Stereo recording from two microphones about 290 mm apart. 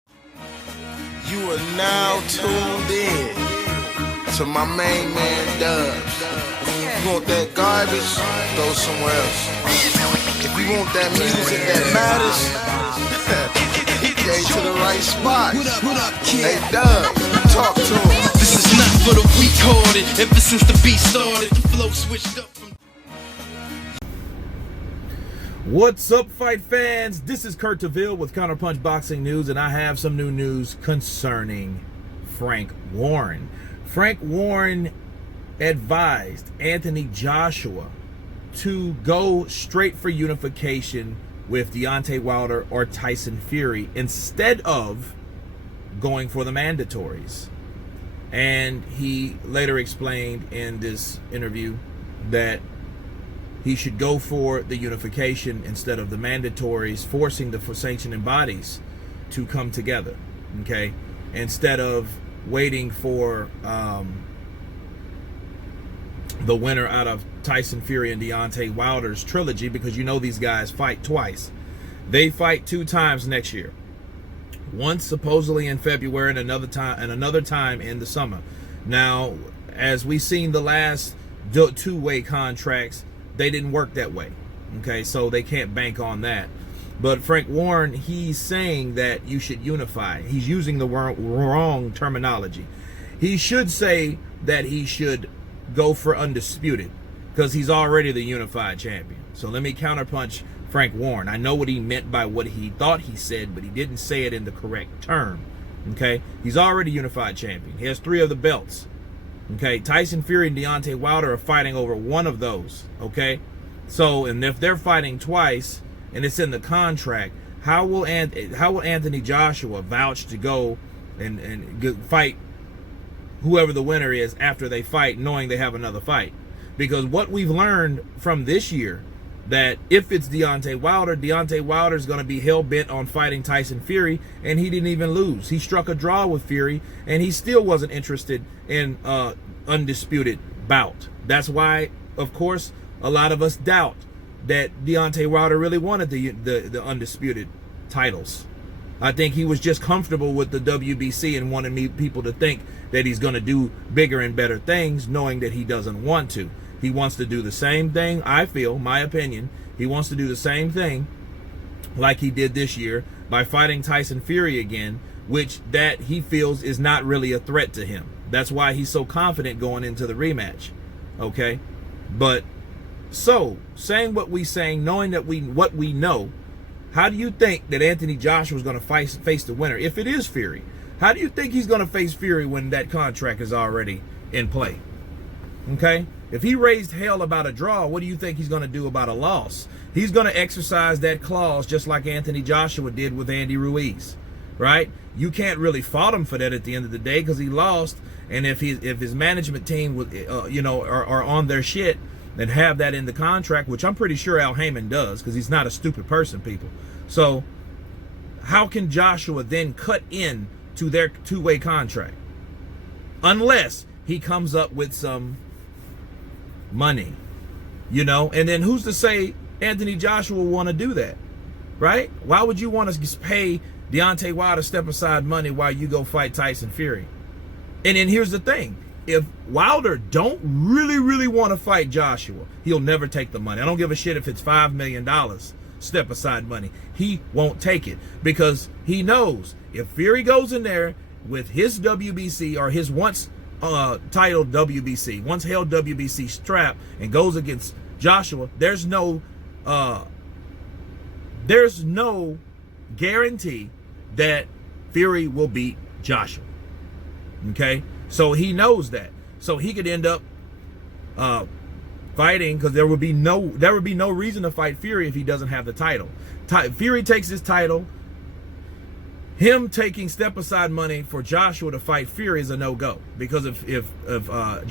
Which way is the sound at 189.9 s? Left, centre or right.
Centre.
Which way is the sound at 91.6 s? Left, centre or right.
Centre.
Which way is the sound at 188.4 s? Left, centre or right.
Right.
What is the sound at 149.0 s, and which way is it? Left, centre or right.
Speech, centre.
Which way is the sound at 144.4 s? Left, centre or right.
Centre.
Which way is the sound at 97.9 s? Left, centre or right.
Centre.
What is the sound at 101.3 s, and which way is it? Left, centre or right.
Speech, centre.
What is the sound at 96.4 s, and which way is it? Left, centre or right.
Speech, centre.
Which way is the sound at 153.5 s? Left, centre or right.
Centre.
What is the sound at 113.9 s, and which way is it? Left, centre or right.
Speech, centre.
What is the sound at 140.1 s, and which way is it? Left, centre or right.
Speech, centre.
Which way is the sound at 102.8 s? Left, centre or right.
Centre.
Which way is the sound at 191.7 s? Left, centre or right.
Centre.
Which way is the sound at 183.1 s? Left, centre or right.
Centre.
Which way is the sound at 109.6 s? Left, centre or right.
Centre.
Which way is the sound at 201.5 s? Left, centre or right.
Centre.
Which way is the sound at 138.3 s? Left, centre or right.
Centre.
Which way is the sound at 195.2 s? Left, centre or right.
Centre.